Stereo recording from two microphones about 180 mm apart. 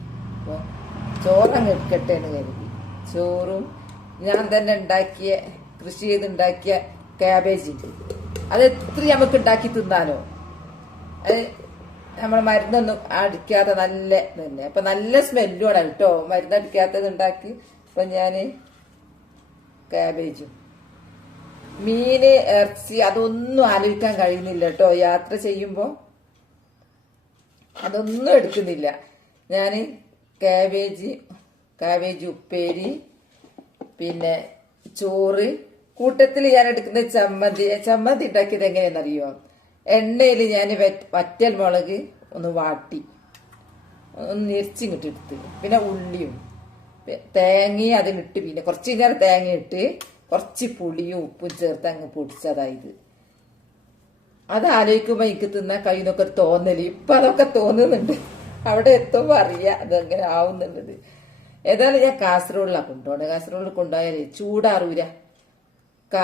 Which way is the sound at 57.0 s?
15° left (ahead or behind).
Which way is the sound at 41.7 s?
20° left (ahead or behind).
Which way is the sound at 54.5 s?
20° left (ahead or behind).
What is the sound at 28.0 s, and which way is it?
Speech, 15° left (ahead or behind).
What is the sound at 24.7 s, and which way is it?
Speech, 15° left (ahead or behind).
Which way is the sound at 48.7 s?
20° left (ahead or behind).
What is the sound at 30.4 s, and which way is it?
Speech, 15° left (ahead or behind).